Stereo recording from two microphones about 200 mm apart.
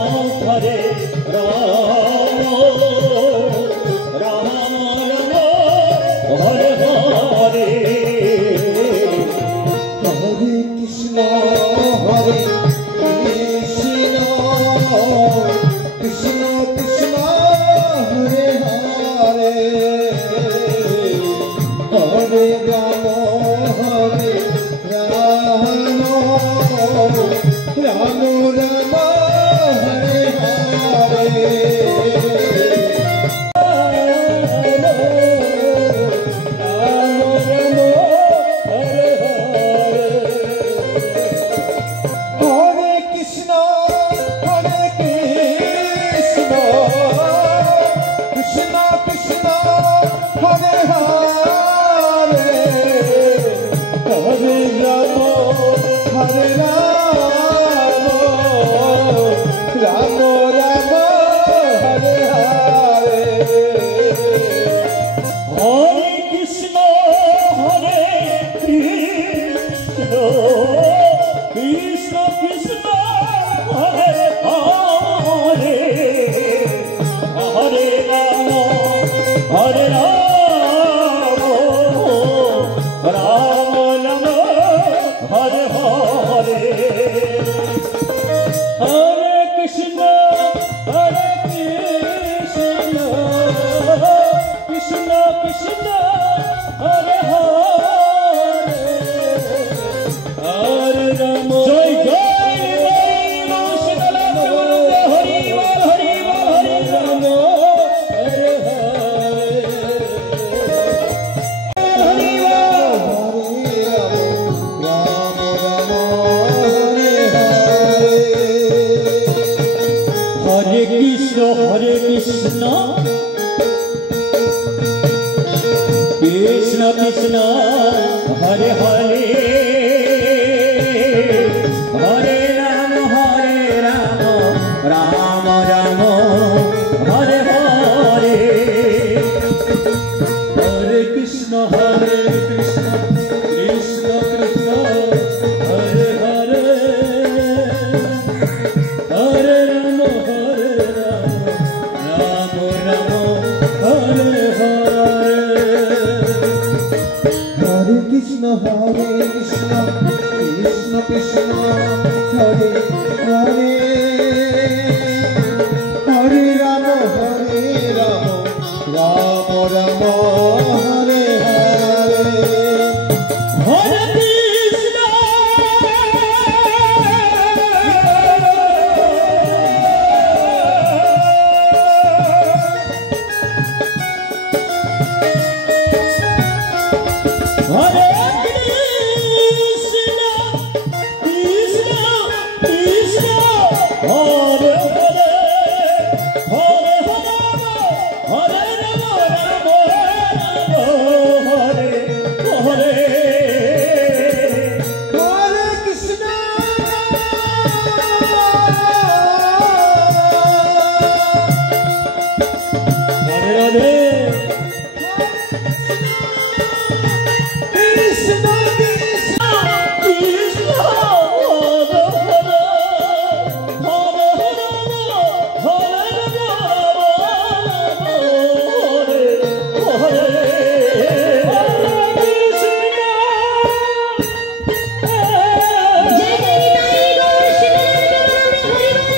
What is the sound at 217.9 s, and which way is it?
Music, 45° right (ahead or behind).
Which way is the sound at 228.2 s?
30° right (ahead or behind).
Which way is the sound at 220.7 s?
25° right (ahead or behind).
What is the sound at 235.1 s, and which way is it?
Music, 35° right (ahead or behind).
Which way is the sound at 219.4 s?
15° right (ahead or behind).